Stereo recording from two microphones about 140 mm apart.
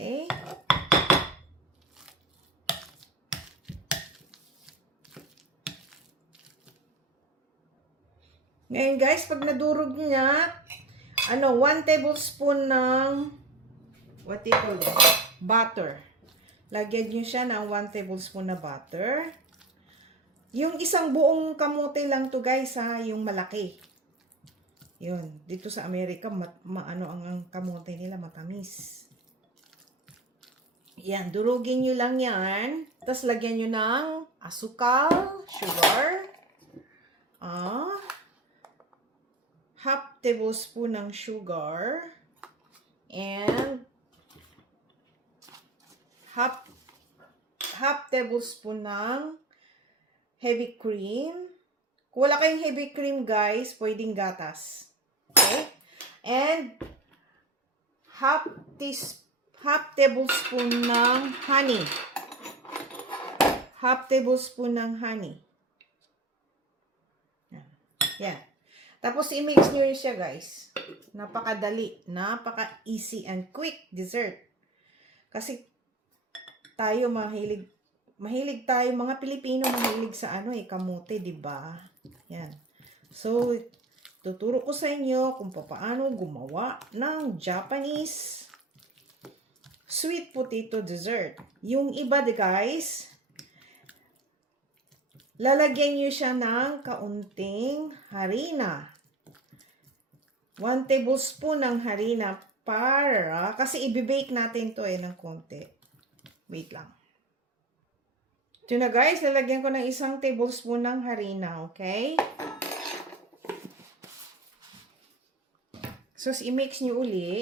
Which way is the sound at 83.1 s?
45° right (ahead or behind).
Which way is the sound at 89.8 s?
45° right (ahead or behind).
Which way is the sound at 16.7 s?
45° right (ahead or behind).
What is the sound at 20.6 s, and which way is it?
A woman's voice, 45° right (ahead or behind).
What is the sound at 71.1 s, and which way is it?
Speech, 25° right (ahead or behind).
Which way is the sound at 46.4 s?
55° right (ahead or behind).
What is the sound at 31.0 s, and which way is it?
Speech, 45° right (ahead or behind).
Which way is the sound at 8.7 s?
45° right (ahead or behind).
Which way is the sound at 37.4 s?
45° right (ahead or behind).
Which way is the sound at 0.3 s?
5° right (ahead or behind).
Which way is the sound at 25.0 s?
45° right (ahead or behind).